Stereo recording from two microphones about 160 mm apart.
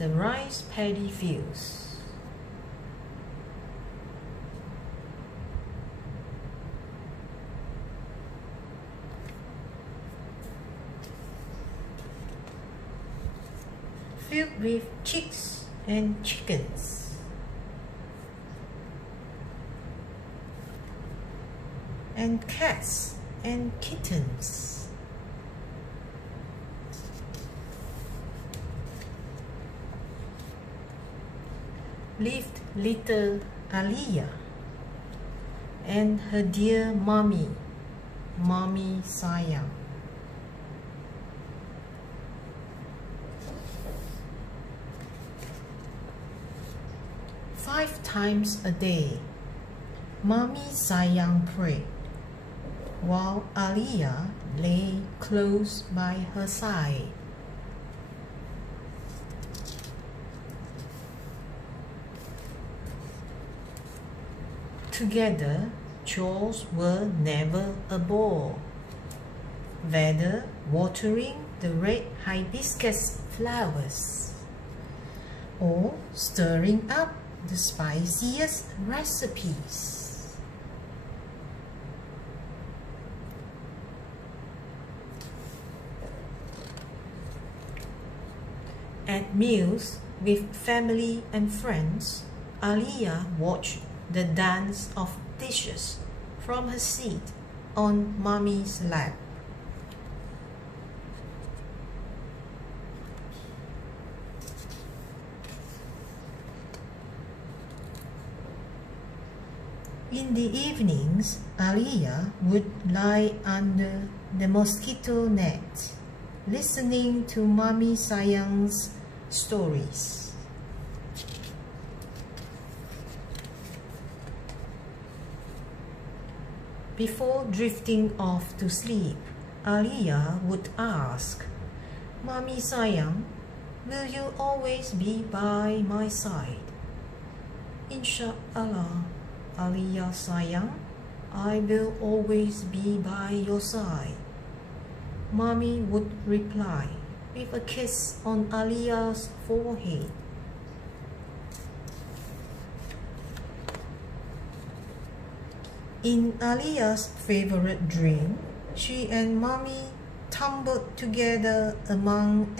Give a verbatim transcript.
The rice paddy fields. Filled with chicks and chickens. And cats and kittens. Lived little Aliyah and her dear mommy, Mommy Sayang. Five times a day, Mommy Sayang prayed, while Aliyah lay close by her side. Together, chores were never a bore, whether watering the red hibiscus flowers or stirring up the spiciest recipes. At meals with family and friends, Aliyah watched the dance of dishes from her seat on Mommy's lap. In the evenings, Aliyah would lie under the mosquito net, listening to Mommy Sayang's stories. Before drifting off to sleep, Aliyah would ask, "Mommy Sayang, will you always be by my side?" "Insha'Allah, Aliyah Sayang, I will always be by your side," Mommy would reply with a kiss on Aliyah's forehead. In Aliyah's favorite dream, she and Mommy tumbled together among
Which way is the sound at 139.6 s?
5° left (ahead or behind).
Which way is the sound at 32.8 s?
10° left (ahead or behind).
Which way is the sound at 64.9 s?
Centre (ahead or behind).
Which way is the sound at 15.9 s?
10° left (ahead or behind).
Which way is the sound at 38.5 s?
5° left (ahead or behind).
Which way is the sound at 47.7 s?
20° left (ahead or behind).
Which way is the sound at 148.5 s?
5° left (ahead or behind).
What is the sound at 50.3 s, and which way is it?
A woman's voice, 25° left (ahead or behind).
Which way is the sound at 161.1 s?
20° left (ahead or behind).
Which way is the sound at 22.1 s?
20° left (ahead or behind).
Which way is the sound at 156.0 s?
20° left (ahead or behind).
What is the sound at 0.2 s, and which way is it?
Speech, 5° left (ahead or behind).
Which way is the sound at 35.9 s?
Centre (ahead or behind).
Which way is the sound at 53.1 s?
20° left (ahead or behind).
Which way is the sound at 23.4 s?
20° left (ahead or behind).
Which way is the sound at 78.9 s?
20° left (ahead or behind).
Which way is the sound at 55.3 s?
20° left (ahead or behind).